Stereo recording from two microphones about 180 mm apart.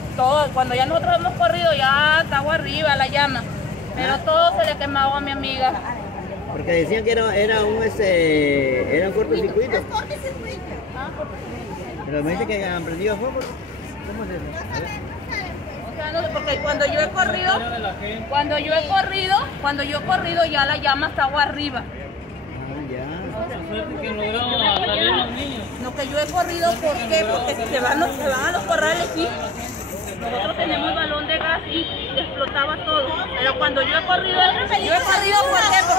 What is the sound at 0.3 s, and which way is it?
Speech, 5° left (ahead or behind).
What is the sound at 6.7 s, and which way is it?
Speech, 55° left (ahead or behind).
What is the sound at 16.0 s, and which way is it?
Speech, 25° right (ahead or behind).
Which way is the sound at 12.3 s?
60° left (ahead or behind).